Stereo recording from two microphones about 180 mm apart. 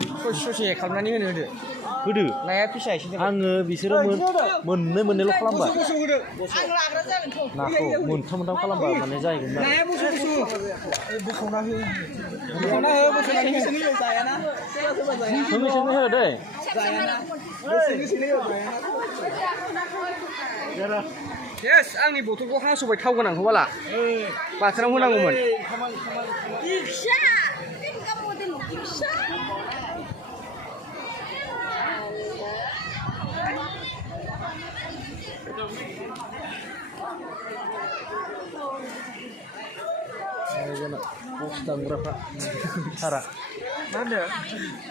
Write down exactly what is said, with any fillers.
ससे खालामनानै होनो होदो होदो नाया फिसा एसे आङो बिसोरो मोननै मोननैल' खालामबाय नाखौ मोनथाम मोनथाम खालामबा माने जाहैगोन ना नाया बुसु बुसु बोखावना हो बोखावना हो बोखावनानै हो जायाना सोरबा सोरबा हो दे जायाना yes आंनि बथलखौ हासबाय थाव गोनांखौ बाला बाथोनाव होनांगौमोन bos dagrapa cara mana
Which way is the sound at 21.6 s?
65° right (ahead or behind).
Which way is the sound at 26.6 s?
45° left (ahead or behind).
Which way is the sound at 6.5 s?
45° left (ahead or behind).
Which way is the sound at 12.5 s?
45° left (ahead or behind).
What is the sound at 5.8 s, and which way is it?
Speech, 70° left (ahead or behind).